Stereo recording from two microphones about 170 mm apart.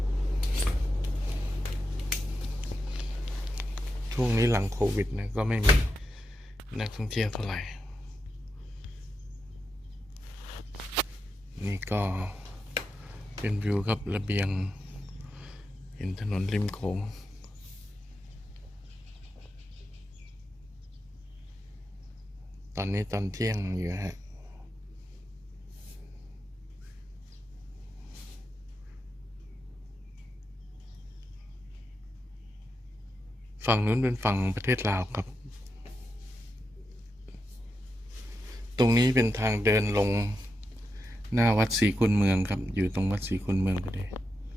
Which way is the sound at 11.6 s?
15° right (ahead or behind).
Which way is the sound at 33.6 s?
10° right (ahead or behind).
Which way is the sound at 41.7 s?
5° right (ahead or behind).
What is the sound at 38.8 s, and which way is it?
Speech, 20° right (ahead or behind).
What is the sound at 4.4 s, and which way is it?
A man's voice, 15° right (ahead or behind).